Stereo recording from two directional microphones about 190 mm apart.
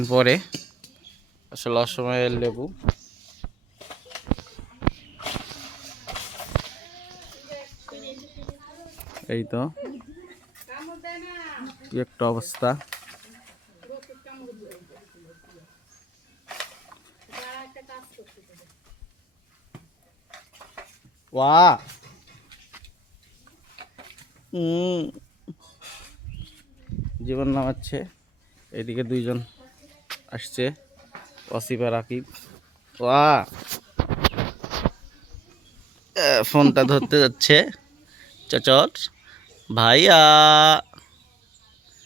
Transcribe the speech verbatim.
পরে আসলে অসময়ের লেবু এই তো একটা অবস্থা। वाह जीवन नामाচ্ছে এদিকে দুইজন আসছে ওয়াসিফ আর আকিব। वाह ফোনটা ধরতে যাচ্ছে চাচর ভাইয়া।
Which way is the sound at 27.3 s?
15° left (ahead or behind).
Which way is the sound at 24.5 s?
30° left (ahead or behind).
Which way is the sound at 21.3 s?
25° left (ahead or behind).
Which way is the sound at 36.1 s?
Centre (ahead or behind).